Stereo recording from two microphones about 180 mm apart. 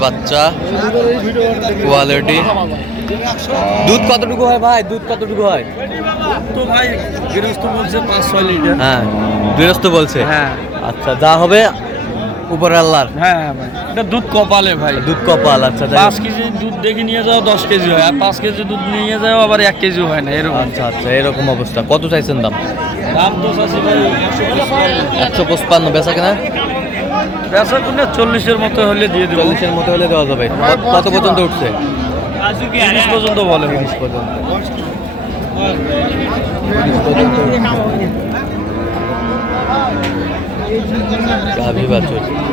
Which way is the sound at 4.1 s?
10° right (ahead or behind).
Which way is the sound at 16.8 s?
40° right (ahead or behind).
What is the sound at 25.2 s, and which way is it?
Speech, centre (ahead or behind).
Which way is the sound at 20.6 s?
10° left (ahead or behind).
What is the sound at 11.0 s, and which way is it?
Speech, 10° left (ahead or behind).